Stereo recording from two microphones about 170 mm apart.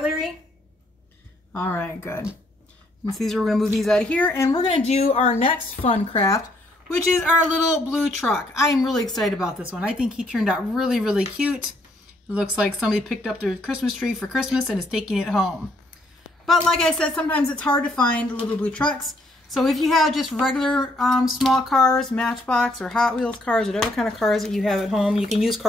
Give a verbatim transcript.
All right, good. And so these, we're gonna move these out of here, and we're gonna do our next fun craft, which is our little blue truck. I am really excited about this one. I think he turned out really, really cute. It looks like somebody picked up their Christmas tree for Christmas and is taking it home. But like I said, sometimes it's hard to find little blue trucks. So if you have just regular um, small cars, Matchbox or Hot Wheels cars, whatever kind of cars that you have at home, you can use cars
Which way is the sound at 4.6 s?
35° left (ahead or behind).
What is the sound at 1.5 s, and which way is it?
Speech, 10° left (ahead or behind).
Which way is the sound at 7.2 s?
5° right (ahead or behind).